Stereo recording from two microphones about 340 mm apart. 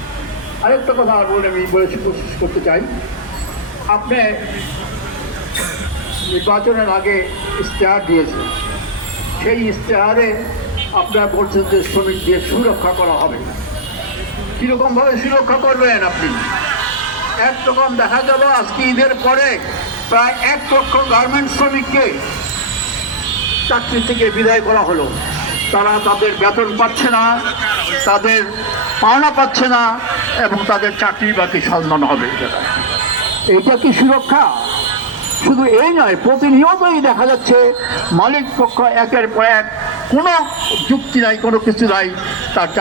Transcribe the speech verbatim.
আরেকটা কথা বলে আমি বলেছি কোশিশ করতে চাই, আপনি নির্বাচনের আগে ইশতেহার দিয়েছেন, সেই ইশতেহারে আপনারা বলছেন যে শ্রমিকদের সুরক্ষা করা হবে। কীরকমভাবে সুরক্ষা করবেন আপনি? একরকম দেখা গেল আজকে ঈদের পরে প্রায় এক লক্ষ গার্মেন্টস শ্রমিককে চাকরি থেকে বিদায় করা হলো। তারা তাদের বেতন পাচ্ছে না, তাদের পাওনা পাচ্ছে না এবং তাদের চাকরি বাকি সন্ধান হবে। এটা কি সুরক্ষা? শুধু এই নয়, প্রতিনিয়তই দেখা যাচ্ছে মালিক পক্ষ একের পর এক কোনো যুক্তি নাই, কোনো কিছু নাই, তার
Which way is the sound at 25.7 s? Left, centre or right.
Centre.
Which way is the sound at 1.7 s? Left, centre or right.
Left.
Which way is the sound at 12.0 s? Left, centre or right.
Left.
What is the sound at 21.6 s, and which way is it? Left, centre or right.
Speech, left.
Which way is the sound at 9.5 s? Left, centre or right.
Left.